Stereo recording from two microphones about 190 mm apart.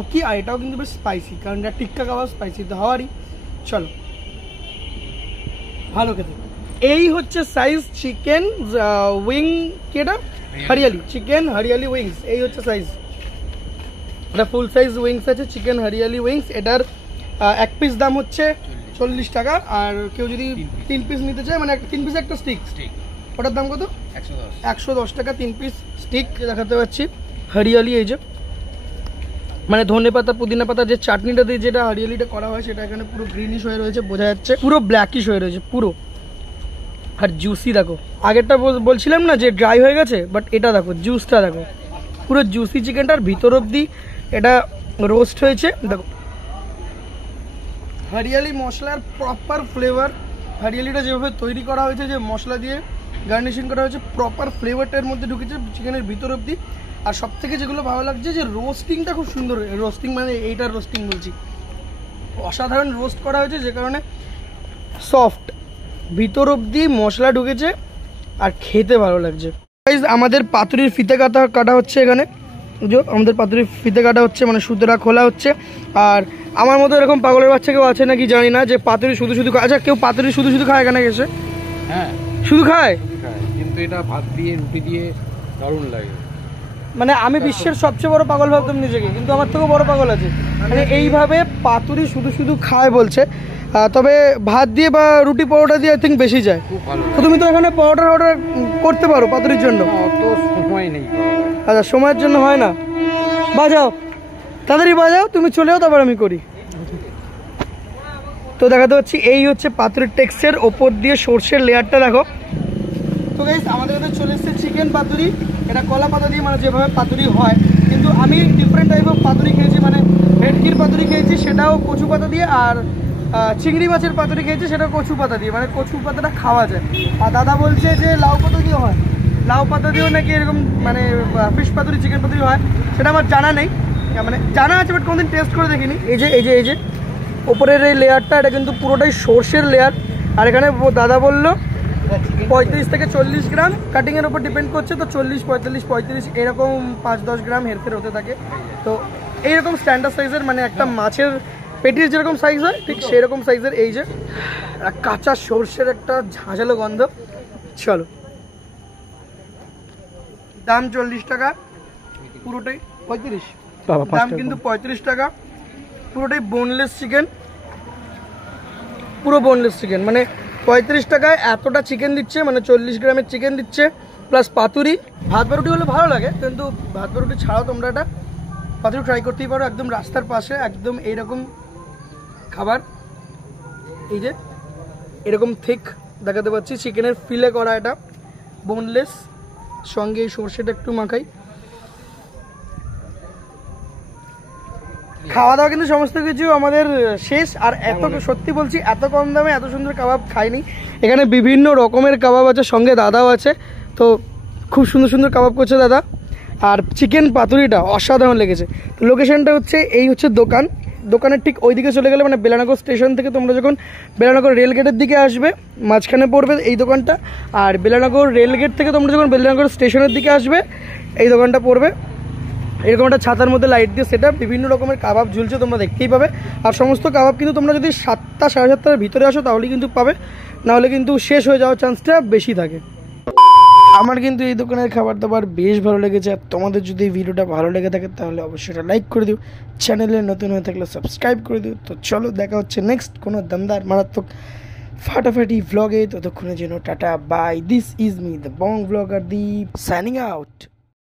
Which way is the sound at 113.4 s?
15° right (ahead or behind).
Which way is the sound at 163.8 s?
5° left (ahead or behind).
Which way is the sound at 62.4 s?
15° right (ahead or behind).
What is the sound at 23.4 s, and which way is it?
Speech, 15° right (ahead or behind).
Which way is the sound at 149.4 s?
10° right (ahead or behind).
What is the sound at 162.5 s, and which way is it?
Speech, 10° right (ahead or behind).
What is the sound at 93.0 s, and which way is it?
Speech, centre (ahead or behind).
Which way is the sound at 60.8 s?
40° right (ahead or behind).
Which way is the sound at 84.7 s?
45° right (ahead or behind).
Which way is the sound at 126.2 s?
10° right (ahead or behind).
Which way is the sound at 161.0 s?
Centre (ahead or behind).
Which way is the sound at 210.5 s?
10° right (ahead or behind).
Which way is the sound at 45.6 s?
5° right (ahead or behind).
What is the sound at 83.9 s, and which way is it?
Speech, 10° left (ahead or behind).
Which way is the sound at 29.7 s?
5° right (ahead or behind).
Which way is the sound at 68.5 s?
5° left (ahead or behind).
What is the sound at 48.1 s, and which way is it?
Speech, 15° right (ahead or behind).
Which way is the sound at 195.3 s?
15° right (ahead or behind).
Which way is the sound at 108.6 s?
5° right (ahead or behind).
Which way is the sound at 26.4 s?
15° right (ahead or behind).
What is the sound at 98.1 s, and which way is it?
Speech, 5° right (ahead or behind).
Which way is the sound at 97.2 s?
20° right (ahead or behind).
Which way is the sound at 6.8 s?
10° right (ahead or behind).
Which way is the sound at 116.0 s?
10° right (ahead or behind).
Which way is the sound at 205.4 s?
5° left (ahead or behind).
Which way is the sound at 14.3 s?
5° right (ahead or behind).